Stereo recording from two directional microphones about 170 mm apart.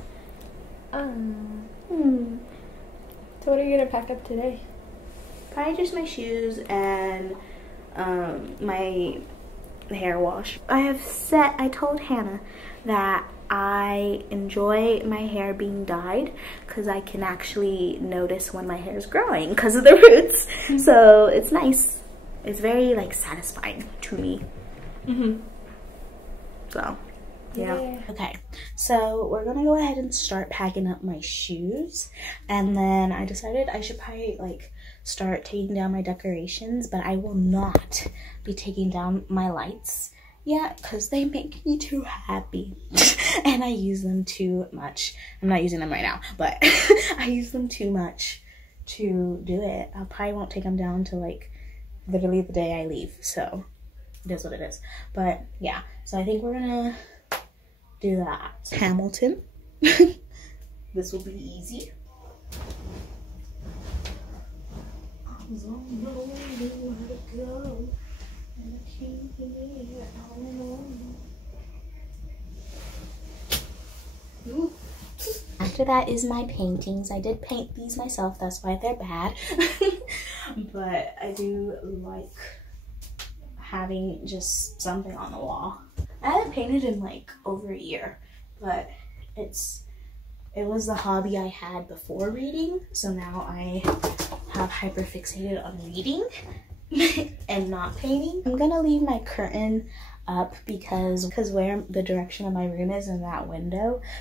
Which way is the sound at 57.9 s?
10° right (ahead or behind).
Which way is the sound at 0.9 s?
45° left (ahead or behind).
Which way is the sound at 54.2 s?
15° right (ahead or behind).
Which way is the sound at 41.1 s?
5° right (ahead or behind).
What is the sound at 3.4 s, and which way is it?
A woman's voice, 45° left (ahead or behind).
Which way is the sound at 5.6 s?
5° right (ahead or behind).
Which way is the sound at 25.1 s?
40° left (ahead or behind).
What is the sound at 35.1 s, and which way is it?
Speech, 5° left (ahead or behind).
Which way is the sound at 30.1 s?
5° right (ahead or behind).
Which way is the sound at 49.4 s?
15° right (ahead or behind).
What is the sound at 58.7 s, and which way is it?
Speech, 65° right (ahead or behind).